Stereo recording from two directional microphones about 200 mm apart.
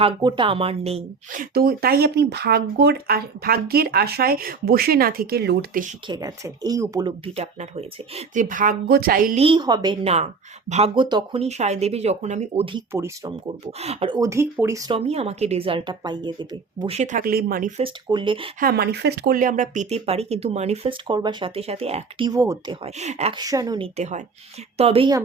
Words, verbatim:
ভাগ্যটা আমার নেই। তো তাই আপনি ভাগ্যর ভাগ্যের আশায় বসে না থেকে লড়তে শিখে গেছেন। এই উপলব্ধিটা আপনার হয়েছে যে ভাগ্য চাইলেই হবে না, ভাগ্য তখনই সায় দেবে যখন আমি অধিক পরিশ্রম করব, আর অধিক পরিশ্রমই আমাকে রেজাল্টটা পাইয়ে দেবে। বসে থাকলে, ম্যানিফেস্ট করলে, হ্যাঁ ম্যানিফেস্ট করলে আমরা পেতে পারি, কিন্তু ম্যানিফেস্ট করবার সাথে সাথে অ্যাক্টিভও হতে হয়, অ্যাকশনও নিতে হয়, তবেই আমরা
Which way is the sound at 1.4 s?
50° right (ahead or behind).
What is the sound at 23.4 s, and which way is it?
Speech, 20° right (ahead or behind).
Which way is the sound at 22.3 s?
15° right (ahead or behind).